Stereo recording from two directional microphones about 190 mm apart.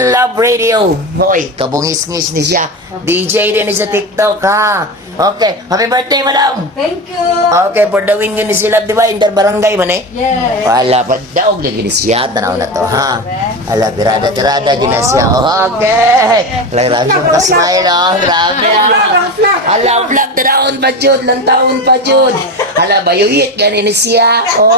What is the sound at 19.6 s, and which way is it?
Speech, 35° right (ahead or behind).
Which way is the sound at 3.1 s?
10° right (ahead or behind).